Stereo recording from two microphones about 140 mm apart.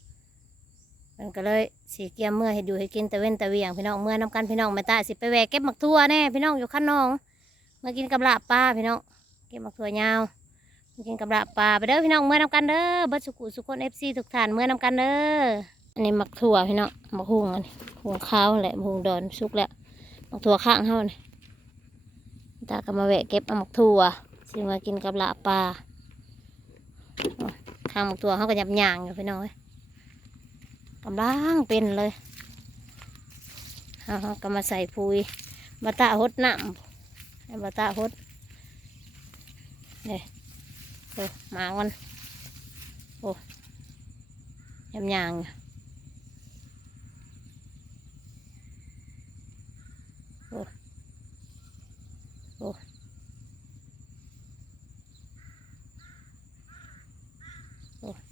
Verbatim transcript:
มันก็เลยสีเกียมเมื่อให้อยู่ให้กินตะเว้นตะเวียงพี่น้องเมื่อน้ำกันพี่น้องไม่ตาสิไปแหวกเก็บหมักทั่วแน่พี่น้องอยู่ข้างนองเมื่อกินกับลาบปลาพี่น้องเก็บหมักทั่วยาวเมื่อกินกับลาบปลาไปเด้อพี่น้องเมื่อน้ำกันเด้อเบิดสุกุสุคนเอฟซีทุกท่านเมื่อน้ำกันเด้ออันนี้หมักทั่วพี่น้องหมักหุงอันนี้หุงข้าวแหละหุงดอนสุกแล้วหมักทั่วข้างเฮานี่ตาก็มาแหวกเก็บเอาหมักทั่วสิมากินกับลาบปลาข้างหมักทั่วเขาก็ยับย่างอยู่พี่น้องกำลังเป็นเลยเขาก็มาใส่พุยบะตาฮดน้ำให้บะตาฮดเนี่ยโอ้หมามันโอ้ยำยางโอ้โอ้โอ้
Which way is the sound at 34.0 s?
5° right (ahead or behind).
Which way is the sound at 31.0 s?
Centre (ahead or behind).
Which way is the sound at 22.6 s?
5° left (ahead or behind).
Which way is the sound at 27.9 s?
Centre (ahead or behind).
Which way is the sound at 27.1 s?
40° left (ahead or behind).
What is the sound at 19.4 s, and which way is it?
Speech, 10° left (ahead or behind).